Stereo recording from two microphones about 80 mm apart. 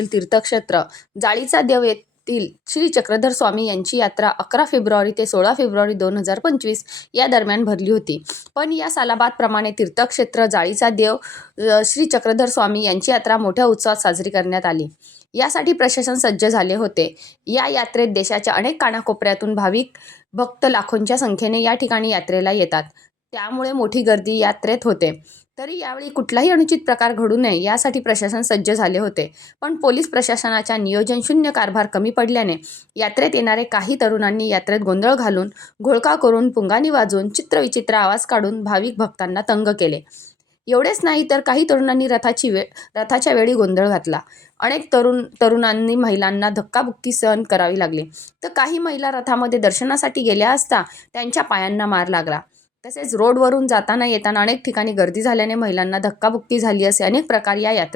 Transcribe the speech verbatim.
तीर्थक्षेत्र जाळीचा देव येथील श्री चक्रधर स्वामी यांची यात्रा अकरा फेब्रुवारी ते सोळा फेब्रुवारी दोन हजार पंचवीस या दरम्यान भरली होती. पण या सालाबादप्रमाणे तीर्थक्षेत्र जाळीचा देव श्री चक्रधर स्वामी यांची यात्रा मोठ्या उत्साहात साजरी करण्यात आली. यासाठी प्रशासन सज्ज झाले होते. या यात्रेत देशाच्या अनेक कानाकोपऱ्यातून भाविक भक्त लाखोंच्या संख्येने या ठिकाणी यात्रेला येतात. त्यामुळे मोठी गर्दी यात्रेत होते. तरी यावेळी कुठलाही अनुचित प्रकार घडू नये यासाठी प्रशासन सज्ज झाले होते. पण पोलीस प्रशासनाच्या नियोजन शून्य कारभार कमी पडल्याने यात्रेत येणारे काही तरुणांनी यात्रेत गोंधळ घालून, घोळका करून, पुंगानी वाजवून, चित्रविचित्र आवाज काढून भाविक भक्तांना तंग केले. एवढेच नाही तर काही तरुणांनी रथाची वेळ रथाच्या वेळी गोंधळ घातला. अनेक तरुण तरुणांनी महिलांना धक्काबुक्की सहन करावी लागली. तर काही महिला रथामध्ये दर्शनासाठी गेल्या असता त्यांच्या पायांना मार लागला. तसेच रोडवरून जाताना येताना अनेक ठिकाणी गर्दी झाल्याने महिलांना धक्काबुक्की झाली. असे अनेक प्रकार या यात्रेत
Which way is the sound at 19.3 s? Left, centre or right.
Left.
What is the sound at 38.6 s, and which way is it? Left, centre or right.
A woman's voice, left.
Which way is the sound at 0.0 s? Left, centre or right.
Left.